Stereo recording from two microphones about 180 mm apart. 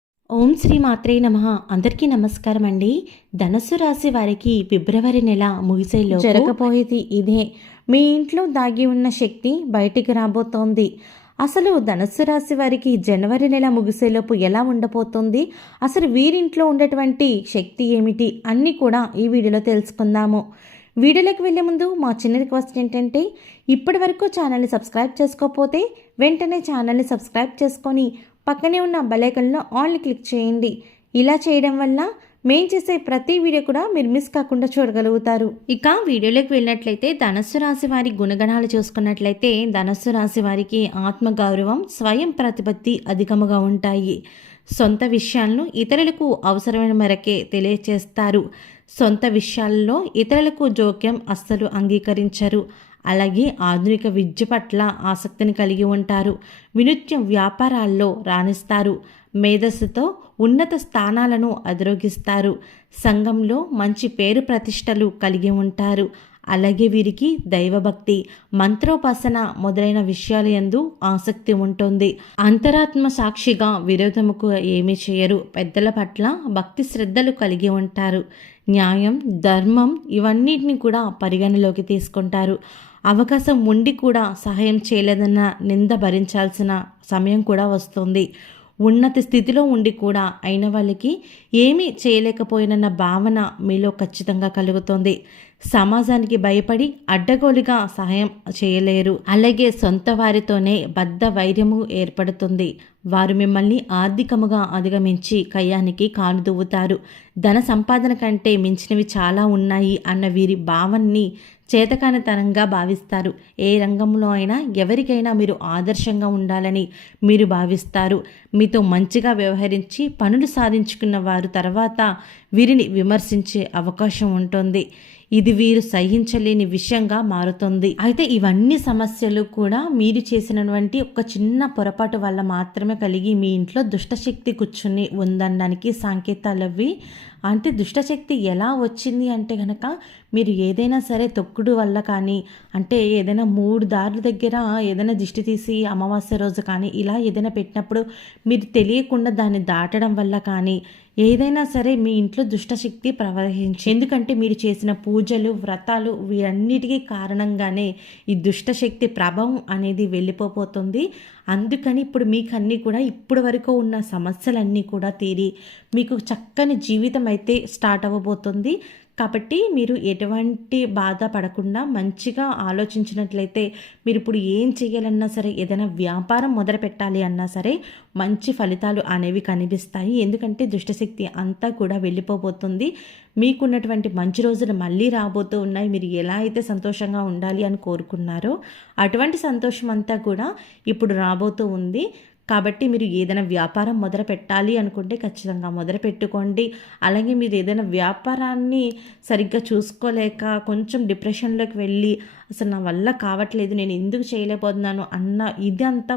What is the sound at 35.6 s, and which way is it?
A woman's voice, 45° left (ahead or behind).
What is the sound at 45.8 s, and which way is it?
A woman's voice, 45° left (ahead or behind).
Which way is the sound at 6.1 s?
20° left (ahead or behind).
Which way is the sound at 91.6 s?
45° left (ahead or behind).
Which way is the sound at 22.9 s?
15° left (ahead or behind).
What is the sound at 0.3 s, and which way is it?
A woman's voice, 40° left (ahead or behind).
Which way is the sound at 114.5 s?
45° left (ahead or behind).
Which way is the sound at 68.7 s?
40° left (ahead or behind).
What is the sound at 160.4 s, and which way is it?
A woman's voice, 40° left (ahead or behind).